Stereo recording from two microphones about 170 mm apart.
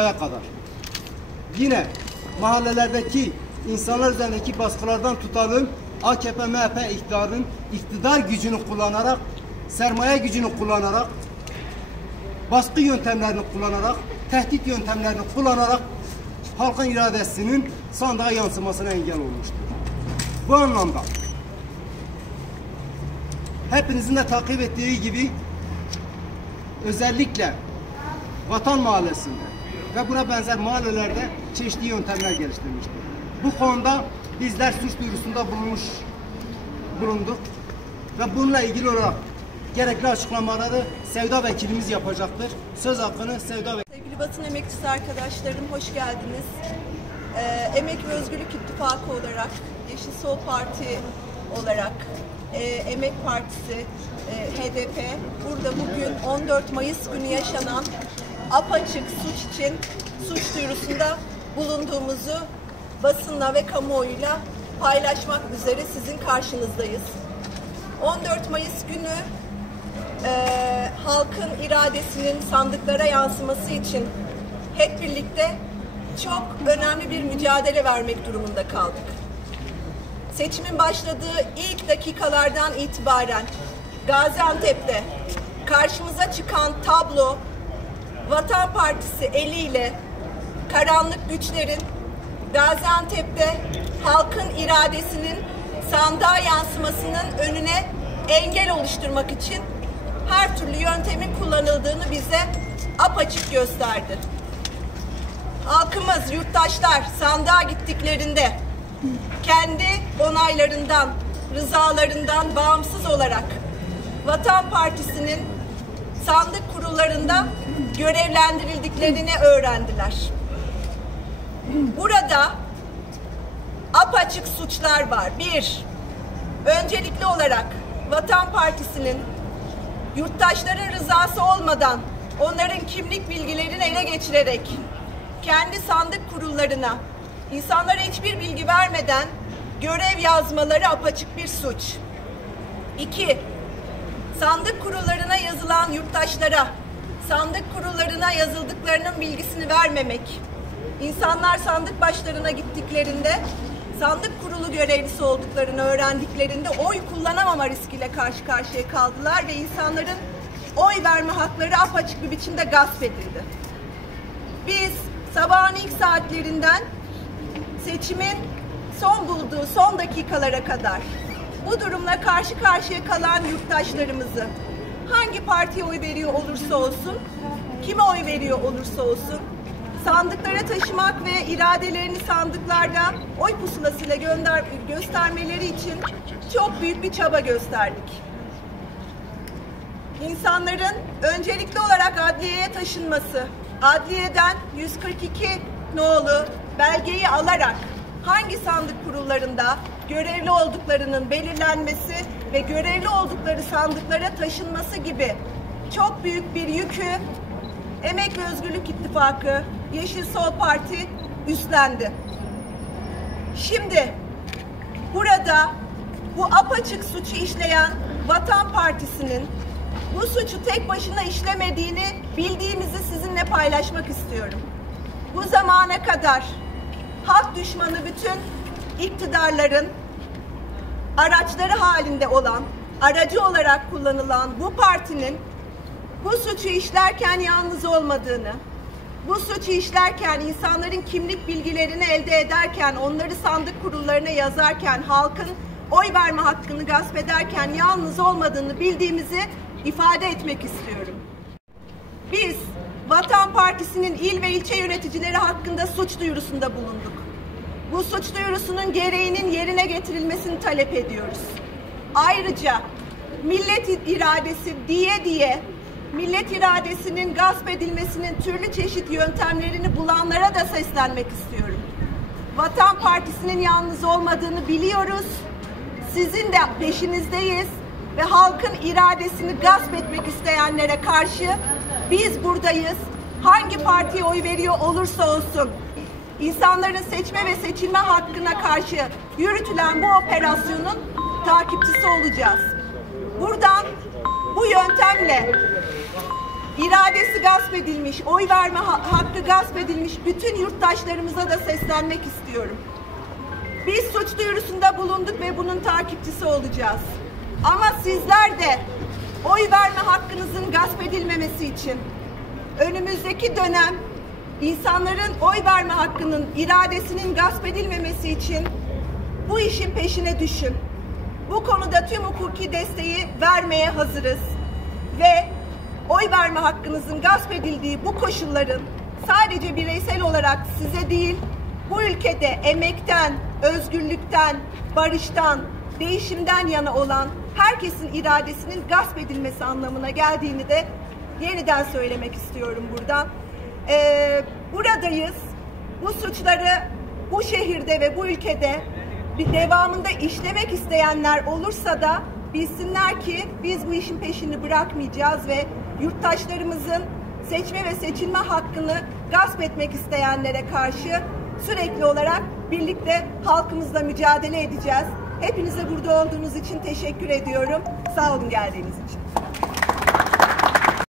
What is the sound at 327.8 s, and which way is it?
A woman's voice, 45° right (ahead or behind).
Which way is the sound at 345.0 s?
50° right (ahead or behind).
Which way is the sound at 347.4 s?
50° right (ahead or behind).